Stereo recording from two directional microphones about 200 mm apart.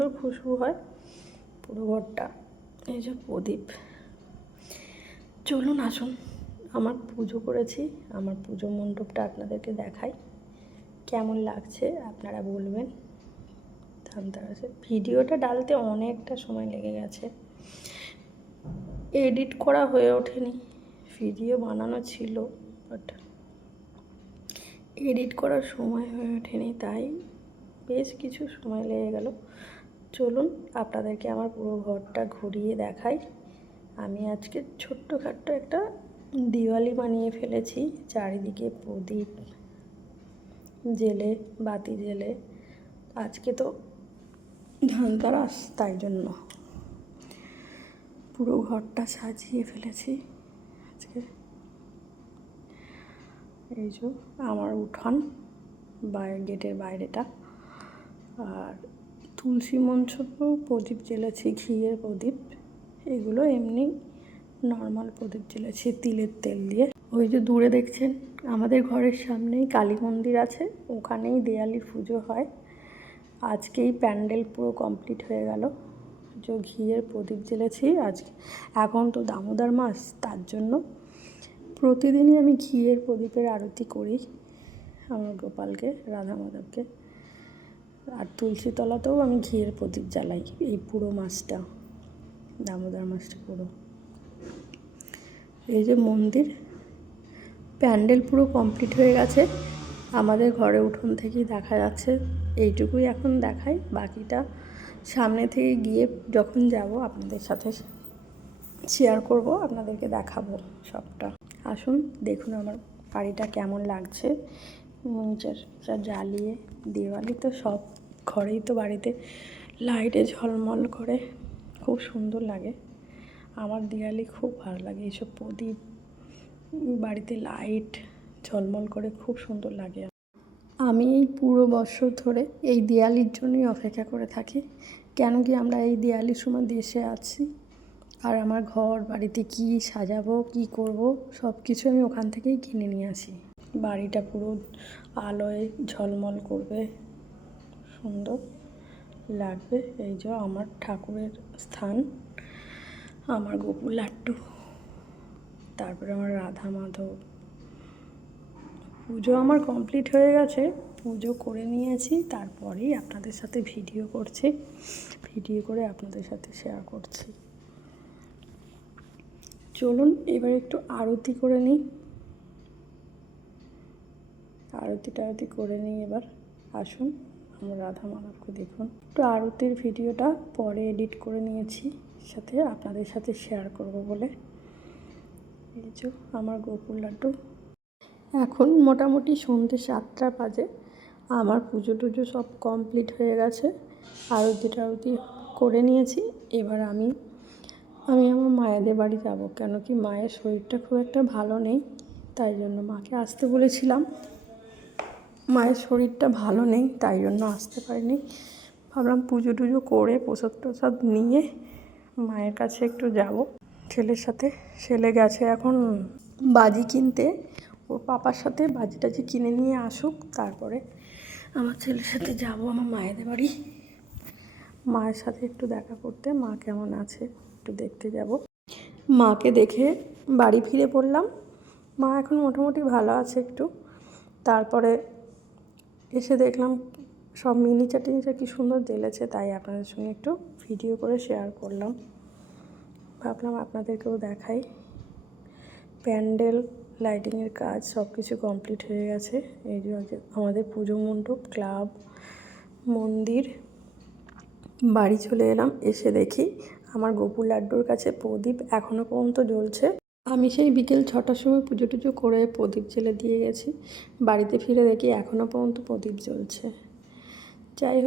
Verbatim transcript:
খুশবু হয় পুরো ঘরটা। এই যে প্রদীপ, চলুন আসুন আমার পুজো করেছি, আমার পুজো মণ্ডপটা আপনাদেরকে দেখাই, কেমন লাগছে আপনারা বলবেন। ধানতেরাসে ভিডিওটা ডালতে অনেকটা সময় লেগে গেছে, এডিট করা হয়ে ওঠেনি। ভিডিও বানানো ছিল বাট এডিট করার সময় হয়ে ওঠেনি, তাই বেশ কিছু সময় লেগে গেল। চলুন আপনাদেরকে আমার পুরো ঘরটা ঘুরিয়ে দেখাই। আমি আজকে ছোট্টখাট্ট একটা দিওয়ালি বানিয়ে ফেলেছি, চারিদিকে প্রদীপ জেলে বাতি জেলে। আজকে তো ধানতেরাস, তাই জন্য পুরো ঘরটা সাজিয়ে ফেলেছি আজকে। এই যে আমার উঠান, বাইরে গেটের বাইরেটা, আর তুলসী মঞ্চ প্রদীপ জ্বেলেছি, ঘিয়ের প্রদীপ। এগুলো এমনি নর্মাল প্রদীপ জ্বেলেছি তিলের তেল দিয়ে। ওই যে দূরে দেখছেন আমাদের ঘরের সামনেই কালী মন্দির আছে, ওখানেই দেয়ালি পুজো হয়। আজকেই প্যান্ডেল পুরো কমপ্লিট হয়ে গেল। যে ঘিয়ের প্রদীপ জ্বেলেছি আজকে, এখন তো দামোদর মাস, তার জন্য প্রতিদিনই আমি ঘিয়ের প্রদীপের আরতি করি আমার গোপালকে, রাধা মাধবকে। আর তুলসী তলাতেও আমি ঘিয়ের প্রদীপ জ্বালাই এই পুরো মাসটা, দামোদর মাসটা পুরো। এই যে মন্দির, প্যান্ডেল পুরো কমপ্লিট হয়ে গেছে। আমাদের ঘরে উঠোন থেকেই দেখা যাচ্ছে, এইটুকুই এখন দেখাই, বাকিটা সামনে থেকে গিয়ে যখন যাব আপনাদের সাথে শেয়ার করব, আপনাদেরকে দেখাবো সবটা। আসুন দেখুন আমার বাড়িটা কেমন লাগছে। মঞ্চারটা জ্বালিয়ে, দিওয়ালি তো সব ঘরেই তো বাড়িতে লাইটে ঝলমল করে, খুব সুন্দর লাগে। আমার দিওয়ালি খুব ভালো লাগে, এইসব প্রদীপ বাড়িতে লাইট ঝলমল করে খুব সুন্দর লাগে। আমি এই পুরো বছর ধরে এই দিওয়ালির জন্যই অপেক্ষা করে থাকি, কেন কি আমরা এই দিওয়ালির সময় দেশে আছি, আর আমার ঘর বাড়িতে কি সাজাবো কি করব সব কিছু আমি ওখান থেকেই কিনে নিয়ে আসি। বাড়িটা পুরো আলোয় ঝলমল করবে, সুন্দর লাগবে। এই যে আমার ঠাকুরের স্থান, আমার গোপুর লাড্ডু, তারপরে আমার রাধা মাধব। পুজো আমার কমপ্লিট হয়ে গেছে, পুজো করে নিয়েছি, তারপরেই আপনাদের সাথে ভিডিও করছি, ভিডিও করে আপনাদের সাথে শেয়ার করছি। চলুন এবার একটু আরতি করে নিই, আরতি টারতি করে নিই এবার। আসুন আমার রাধা মাধবকে দেখুন। একটু আরতির ভিডিওটা পরে এডিট করে নিয়েছি, সাথে আপনাদের সাথে শেয়ার করব বলে। এই যে আমার গোপুর লাড্ডু। এখন মোটামুটি সন্ধ্যে সাতটা বাজে, আমার পুজো টুজো সব কমপ্লিট হয়ে গেছে, আরতি টারতি করে নিয়েছি। এবার আমি আমি আমার মায়েদের বাড়ি যাব, কেন কি মায়ের শরীরটা খুব একটা ভালো নেই, তাই জন্য মাকে আসতে বলেছিলাম। মায়ের শরীরটা ভালো নেই, তাই জন্য আসতে পারিনি। ভাবলাম পুজো টুজো করে প্রসাদ টসাদ নিয়ে মায়ের কাছে একটু যাব ছেলের সাথে। ছেলে গেছে এখন বাজি কিনতে, ওর পাপার সাথে বাজি টাজি কিনে নিয়ে আসুক, তারপরে আমার ছেলের সাথে যাব আমার মায়েদের বাড়ি, মায়ের সাথে একটু দেখা করতে। মা কেমন আছে একটু দেখতে যাব। মাকে দেখে বাড়ি ফিরে পড়লাম, মা এখন মোটামুটি ভালো আছে একটু। তারপরে এসে দেখলাম সব মিনি চাটনিটা কি সুন্দর জ্বেলেছে, তাই আপনাদের সঙ্গে একটু ভিডিও করে শেয়ার করলাম, ভাবলাম আপনাদেরকেও দেখাই। প্যান্ডেল লাইটিংয়ের কাজ সব কিছু কমপ্লিট হয়ে গেছে। এই যে আমাদের পুজো মণ্ডপ, ক্লাব, মন্দির। বাড়ি চলে এলাম, এসে দেখি আমার গোপুর লাড্ডুর কাছে প্রদীপ এখনও পর্যন্ত জ্বলছে। আমি সেই বিকেল ছটার সময় পুজো টুজো করে প্রদীপ জ্বেলে দিয়ে গেছি, বাড়িতে ফিরে দেখি এখনও পর্যন্ত প্রদীপ জ্বলছে। যাই হোক,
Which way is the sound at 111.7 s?
10° right (ahead or behind).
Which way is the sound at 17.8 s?
Centre (ahead or behind).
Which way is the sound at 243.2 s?
10° right (ahead or behind).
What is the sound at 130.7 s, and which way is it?
A woman's voice, 25° right (ahead or behind).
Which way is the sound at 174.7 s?
15° right (ahead or behind).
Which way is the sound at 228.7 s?
25° right (ahead or behind).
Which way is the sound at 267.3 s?
20° right (ahead or behind).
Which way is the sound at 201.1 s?
20° right (ahead or behind).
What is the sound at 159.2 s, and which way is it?
Speech, centre (ahead or behind).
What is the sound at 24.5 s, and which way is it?
A woman's voice, 10° right (ahead or behind).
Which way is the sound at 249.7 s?
5° right (ahead or behind).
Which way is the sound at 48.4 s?
15° right (ahead or behind).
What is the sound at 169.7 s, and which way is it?
Speech, 10° right (ahead or behind).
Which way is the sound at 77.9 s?
15° right (ahead or behind).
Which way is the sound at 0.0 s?
Centre (ahead or behind).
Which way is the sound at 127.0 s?
Centre (ahead or behind).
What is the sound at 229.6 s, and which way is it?
A woman's voice, 15° right (ahead or behind).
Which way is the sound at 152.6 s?
Centre (ahead or behind).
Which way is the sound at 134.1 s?
15° right (ahead or behind).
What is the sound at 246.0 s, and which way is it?
A woman's voice, 10° right (ahead or behind).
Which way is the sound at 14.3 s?
5° right (ahead or behind).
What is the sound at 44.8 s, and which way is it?
A woman's voice, 25° right (ahead or behind).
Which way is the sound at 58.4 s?
5° right (ahead or behind).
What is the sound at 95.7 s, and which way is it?
A woman's voice, 20° right (ahead or behind).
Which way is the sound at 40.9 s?
5° right (ahead or behind).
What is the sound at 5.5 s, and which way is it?
A woman's voice, 5° right (ahead or behind).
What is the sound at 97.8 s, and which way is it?
A woman's voice, 15° right (ahead or behind).